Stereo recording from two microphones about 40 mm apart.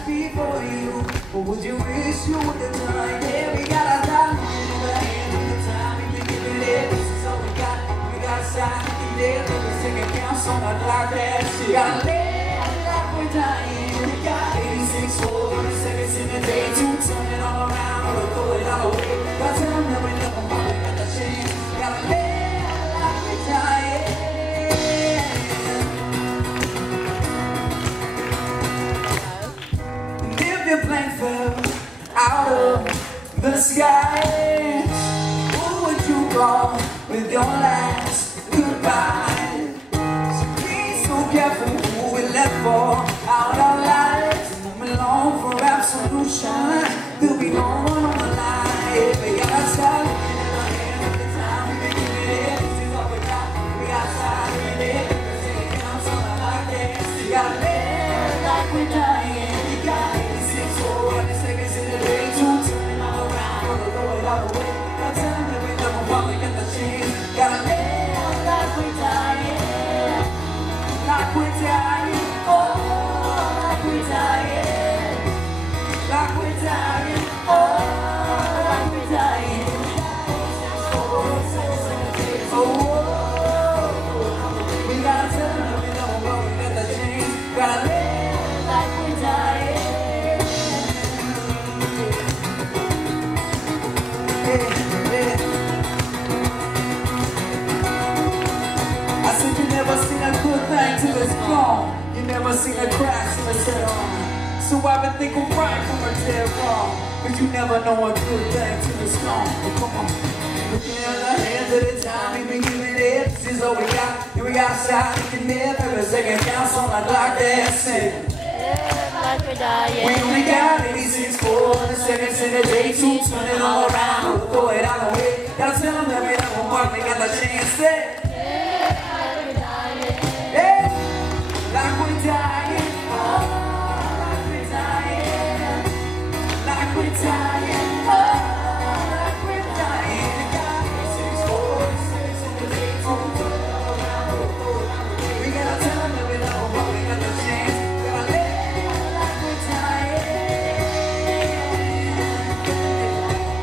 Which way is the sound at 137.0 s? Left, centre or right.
Centre.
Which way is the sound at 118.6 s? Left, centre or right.
Centre.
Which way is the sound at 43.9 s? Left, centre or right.
Centre.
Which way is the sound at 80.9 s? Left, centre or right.
Centre.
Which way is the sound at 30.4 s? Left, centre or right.
Centre.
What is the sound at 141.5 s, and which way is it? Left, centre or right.
Music, centre.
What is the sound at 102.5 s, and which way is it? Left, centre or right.
Music, centre.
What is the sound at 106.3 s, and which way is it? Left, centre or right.
Music, centre.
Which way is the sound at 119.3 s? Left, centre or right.
Centre.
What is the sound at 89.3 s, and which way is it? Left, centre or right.
Music, centre.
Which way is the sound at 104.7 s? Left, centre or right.
Centre.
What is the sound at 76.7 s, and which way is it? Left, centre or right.
Music, centre.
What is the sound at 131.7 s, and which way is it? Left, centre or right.
Music, centre.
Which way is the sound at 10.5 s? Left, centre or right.
Centre.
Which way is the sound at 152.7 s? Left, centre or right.
Centre.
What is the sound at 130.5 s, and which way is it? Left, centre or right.
Music, centre.